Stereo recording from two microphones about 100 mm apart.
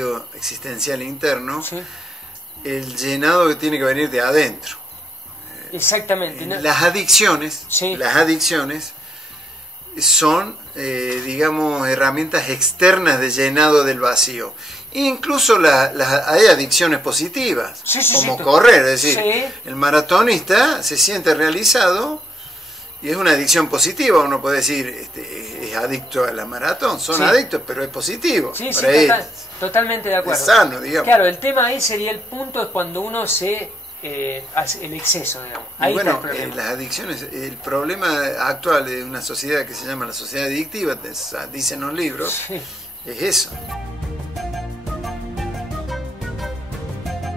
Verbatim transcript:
existencial interno, sí. El llenado que tiene que venir de adentro. Exactamente. ¿No? Las adicciones, sí. las adicciones son, eh, digamos, herramientas externas de llenado del vacío. Incluso la, la, hay adicciones positivas, sí, sí, como sí, correr, es decir, sí. el maratonista se siente realizado y es una adicción positiva. Uno puede decir, este, es adicto a la maratón, son sí. adictos, pero es positivo. Sí, sí, total, totalmente de acuerdo. Es sano, digamos. Claro, el tema ahí sería el punto, es cuando uno se... Eh, el exceso, digamos. Ahí bueno, está el problema. Eh, las adicciones, el problema actual de una sociedad que se llama la sociedad adictiva, dicen los libros, sí. es eso.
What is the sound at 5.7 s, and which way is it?
Speech, 25° left (ahead or behind).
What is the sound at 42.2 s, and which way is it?
Speech, 25° left (ahead or behind).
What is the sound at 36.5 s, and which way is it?
Speech, centre (ahead or behind).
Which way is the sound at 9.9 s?
5° right (ahead or behind).